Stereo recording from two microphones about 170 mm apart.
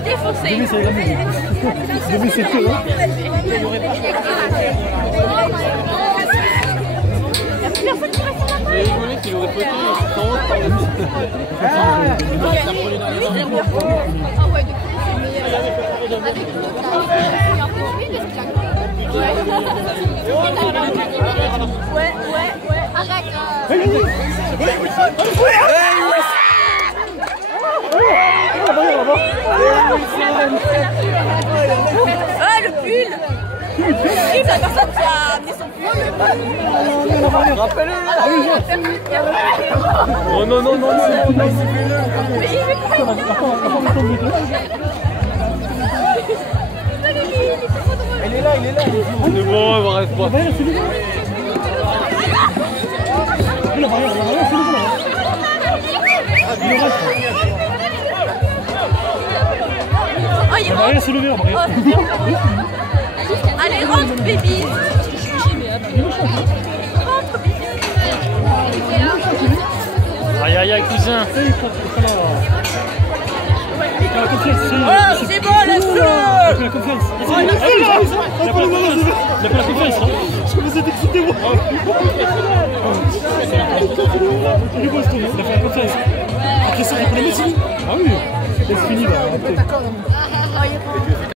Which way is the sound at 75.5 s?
15° right (ahead or behind).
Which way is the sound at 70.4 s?
20° left (ahead or behind).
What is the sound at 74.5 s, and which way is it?
Speech, 60° left (ahead or behind).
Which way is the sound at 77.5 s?
60° left (ahead or behind).